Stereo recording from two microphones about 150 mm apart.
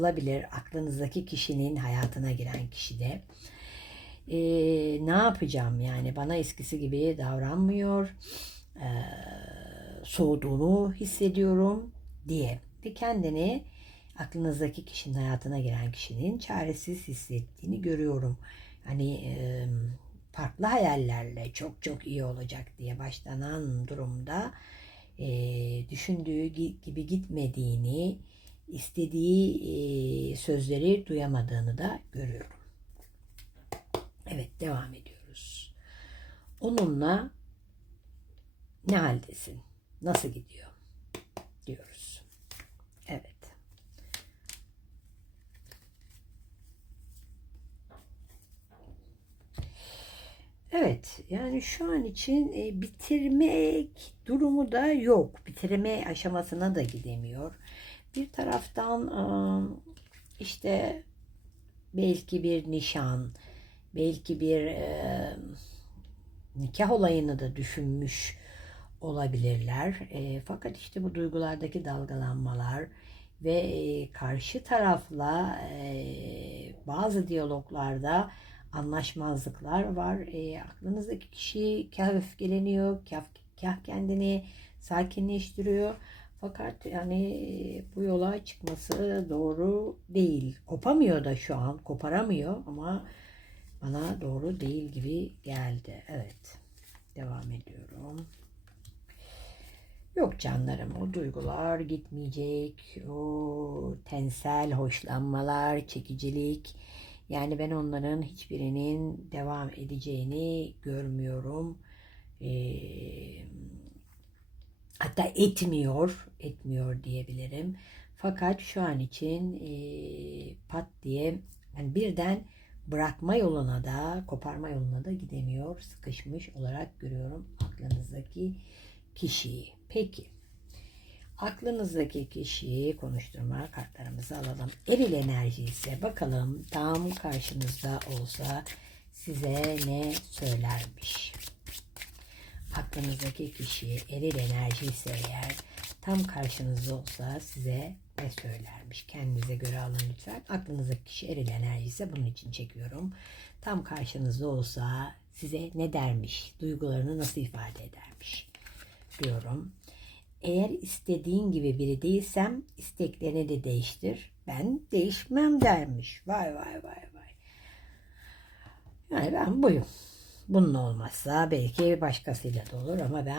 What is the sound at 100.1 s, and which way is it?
Speech, 30° right (ahead or behind).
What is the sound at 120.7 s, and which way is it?
Speech, 30° right (ahead or behind).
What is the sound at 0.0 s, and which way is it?
Speech, 20° right (ahead or behind).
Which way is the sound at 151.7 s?
30° right (ahead or behind).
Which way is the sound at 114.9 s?
25° right (ahead or behind).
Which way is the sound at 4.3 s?
25° right (ahead or behind).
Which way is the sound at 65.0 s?
30° right (ahead or behind).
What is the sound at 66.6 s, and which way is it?
Speech, 30° right (ahead or behind).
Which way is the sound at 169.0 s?
25° right (ahead or behind).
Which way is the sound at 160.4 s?
30° right (ahead or behind).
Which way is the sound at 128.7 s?
25° right (ahead or behind).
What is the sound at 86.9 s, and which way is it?
Speech, 25° right (ahead or behind).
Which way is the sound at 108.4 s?
25° right (ahead or behind).